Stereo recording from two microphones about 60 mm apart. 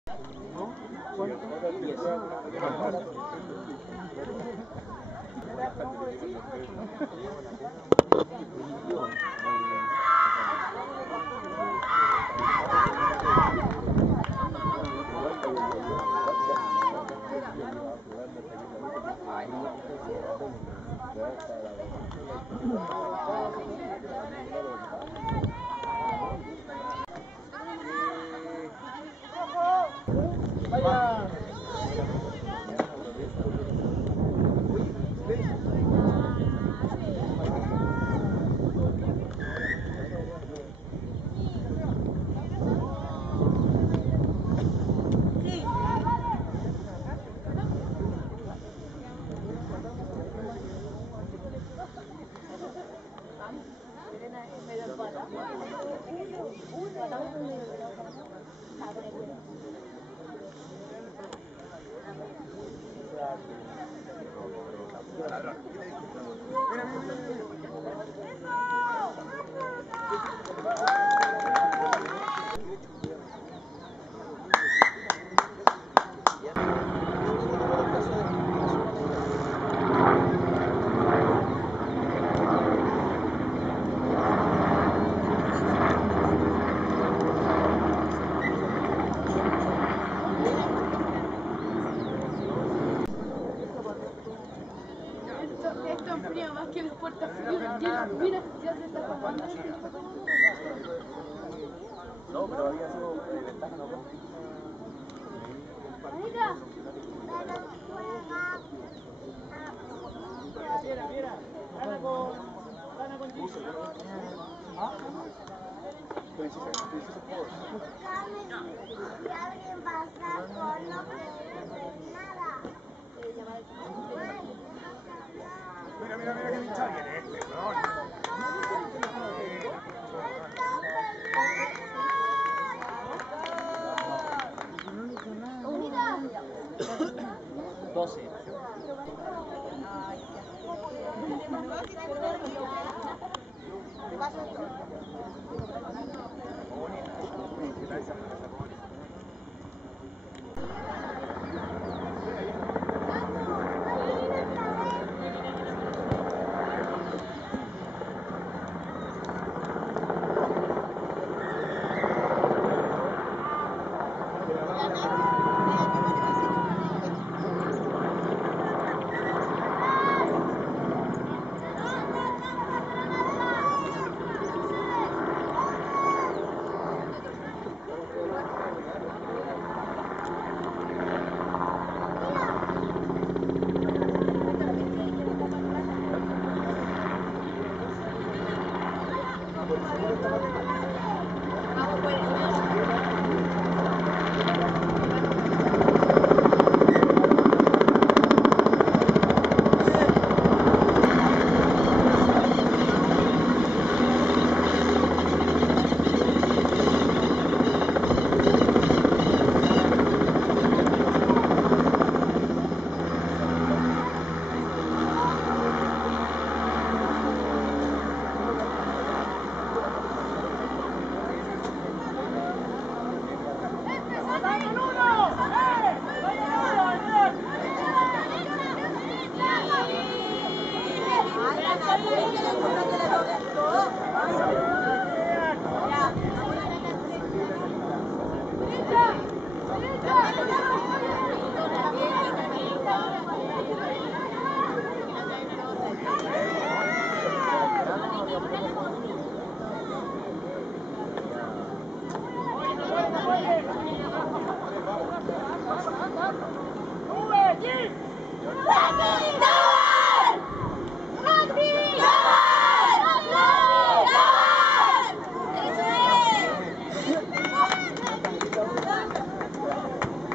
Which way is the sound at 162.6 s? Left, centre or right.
Centre.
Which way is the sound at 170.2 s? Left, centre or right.
Centre.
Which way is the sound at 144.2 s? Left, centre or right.
Centre.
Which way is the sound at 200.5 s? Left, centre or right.
Centre.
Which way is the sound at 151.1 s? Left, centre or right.
Centre.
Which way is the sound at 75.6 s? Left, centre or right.
Right.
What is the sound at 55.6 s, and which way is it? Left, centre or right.
Chatter, centre.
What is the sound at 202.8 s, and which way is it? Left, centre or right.
Vehicle, right.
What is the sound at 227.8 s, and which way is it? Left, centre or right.
Run, centre.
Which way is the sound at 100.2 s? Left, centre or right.
Centre.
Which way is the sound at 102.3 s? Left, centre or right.
Centre.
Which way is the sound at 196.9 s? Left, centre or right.
Centre.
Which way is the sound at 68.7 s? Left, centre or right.
Centre.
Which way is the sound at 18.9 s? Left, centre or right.
Centre.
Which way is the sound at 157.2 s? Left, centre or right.
Centre.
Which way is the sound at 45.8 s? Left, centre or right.
Centre.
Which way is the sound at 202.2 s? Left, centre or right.
Right.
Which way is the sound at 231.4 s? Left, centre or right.
Right.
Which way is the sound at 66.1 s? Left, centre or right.
Centre.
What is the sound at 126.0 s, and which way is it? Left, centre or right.
Chop, centre.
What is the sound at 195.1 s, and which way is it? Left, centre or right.
Helicopter, centre.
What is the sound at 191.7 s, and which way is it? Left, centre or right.
Vehicle, right.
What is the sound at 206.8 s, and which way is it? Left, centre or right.
Vehicle, right.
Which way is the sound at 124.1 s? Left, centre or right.
Centre.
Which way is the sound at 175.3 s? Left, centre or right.
Centre.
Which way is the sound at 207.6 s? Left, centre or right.
Right.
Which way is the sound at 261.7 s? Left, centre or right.
Right.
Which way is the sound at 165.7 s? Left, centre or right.
Right.